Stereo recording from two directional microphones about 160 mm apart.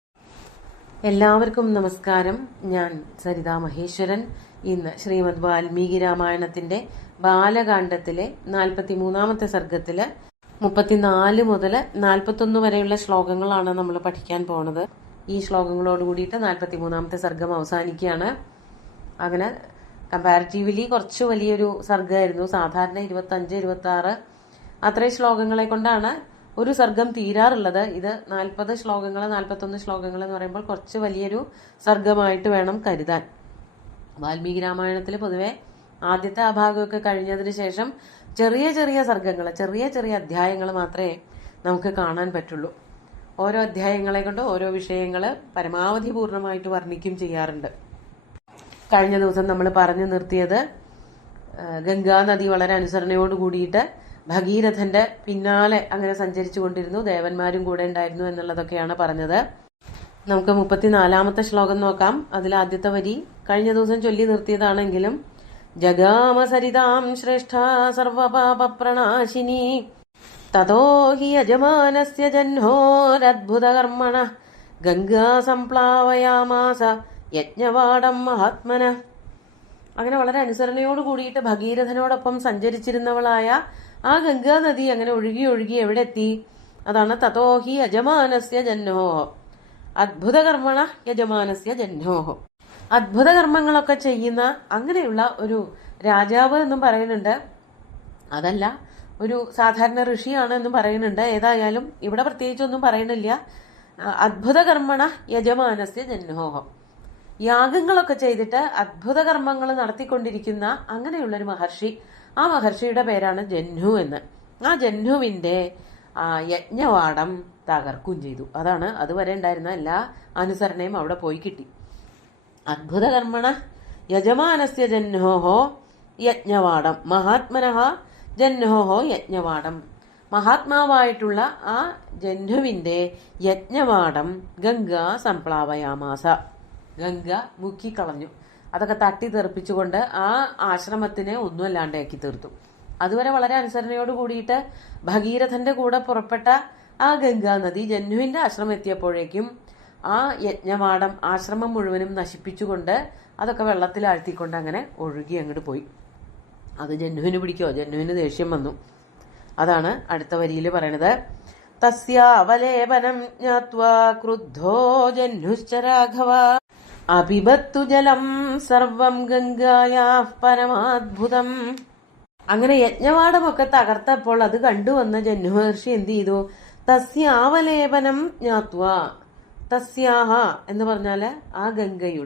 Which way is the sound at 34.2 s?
30° left (ahead or behind).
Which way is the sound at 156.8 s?
15° left (ahead or behind).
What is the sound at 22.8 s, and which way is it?
A woman's voice, 25° left (ahead or behind).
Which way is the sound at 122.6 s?
25° left (ahead or behind).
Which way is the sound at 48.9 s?
25° left (ahead or behind).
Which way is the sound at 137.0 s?
30° left (ahead or behind).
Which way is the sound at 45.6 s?
30° left (ahead or behind).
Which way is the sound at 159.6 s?
25° left (ahead or behind).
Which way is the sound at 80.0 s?
30° left (ahead or behind).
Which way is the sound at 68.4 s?
30° left (ahead or behind).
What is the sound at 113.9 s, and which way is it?
A woman's voice, 25° left (ahead or behind).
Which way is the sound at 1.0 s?
25° left (ahead or behind).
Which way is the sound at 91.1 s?
30° left (ahead or behind).